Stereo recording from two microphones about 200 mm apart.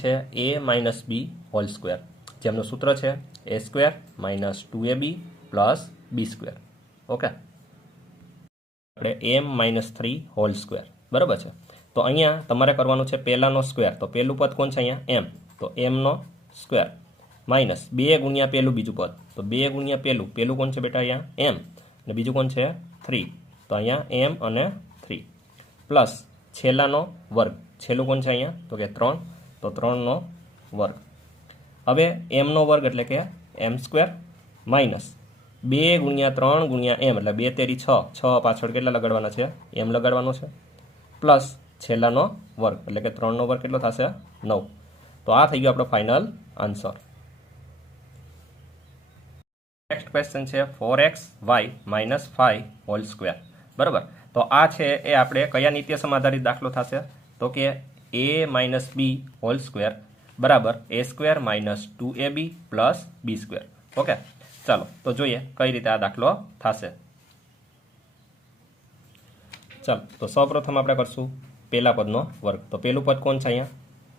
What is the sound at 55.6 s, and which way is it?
Speech, 5° left (ahead or behind).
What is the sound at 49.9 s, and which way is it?
Speech, 10° left (ahead or behind).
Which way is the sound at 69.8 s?
30° left (ahead or behind).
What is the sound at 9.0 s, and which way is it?
Speech, 30° left (ahead or behind).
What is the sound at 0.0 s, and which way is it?
Speech, 25° left (ahead or behind).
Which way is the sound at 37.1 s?
30° left (ahead or behind).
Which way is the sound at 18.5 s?
30° left (ahead or behind).